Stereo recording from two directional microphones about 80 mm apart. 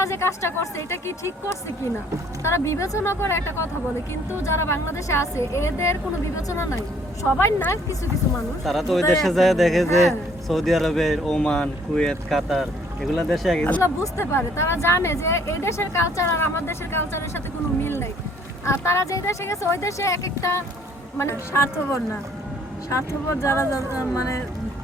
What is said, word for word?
যে কাজটা করছে এটা কি ঠিক করছে কিনা তারা বিবেচনা করে একটা কথা বলে, কিন্তু যারা বাংলাদেশে আছে এদের কোনো বিবেচনা নাই, সবাই না, কিছু কিছু মানুষ তারা তো ওই দেশে যায় দেখে যে সৌদি আরবের, ওমান, কুয়েত, কাতার এগুলা দেশে আসলে বুঝতে পারে, তারা জানে যে এই দেশের কালচার আর আমার দেশের কালচারের সাথে কোনো মিল নাই। আর তারা যে দেশে গেছে ওই দেশে এক একটা মানে স্বার্থপর না, স্বার্থপর যারা মানে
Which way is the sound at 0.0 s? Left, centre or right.
Left.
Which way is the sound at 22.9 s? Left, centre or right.
Left.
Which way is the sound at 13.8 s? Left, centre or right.
Left.